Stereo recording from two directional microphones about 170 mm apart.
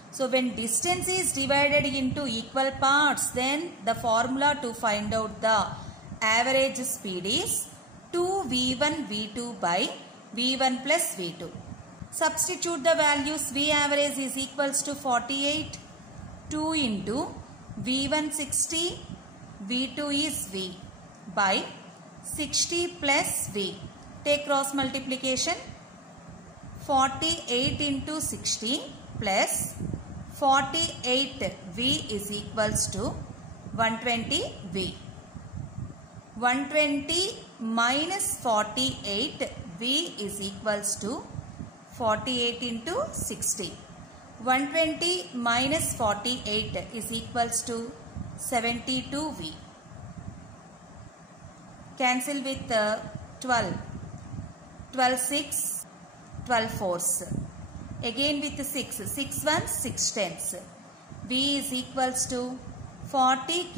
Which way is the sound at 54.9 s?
20° right (ahead or behind).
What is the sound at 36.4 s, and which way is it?
A woman's voice, 20° right (ahead or behind).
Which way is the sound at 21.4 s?
25° right (ahead or behind).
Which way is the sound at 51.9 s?
20° right (ahead or behind).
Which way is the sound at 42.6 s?
20° right (ahead or behind).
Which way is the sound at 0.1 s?
25° right (ahead or behind).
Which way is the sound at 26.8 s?
20° right (ahead or behind).